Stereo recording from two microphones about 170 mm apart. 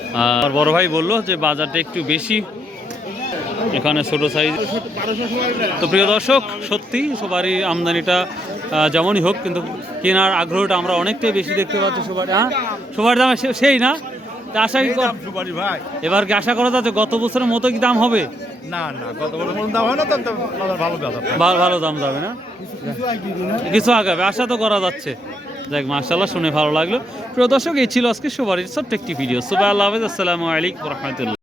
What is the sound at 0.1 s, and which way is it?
A man's voice, centre (ahead or behind).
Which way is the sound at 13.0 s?
Centre (ahead or behind).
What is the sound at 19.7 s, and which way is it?
A man's voice, 15° right (ahead or behind).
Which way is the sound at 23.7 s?
5° right (ahead or behind).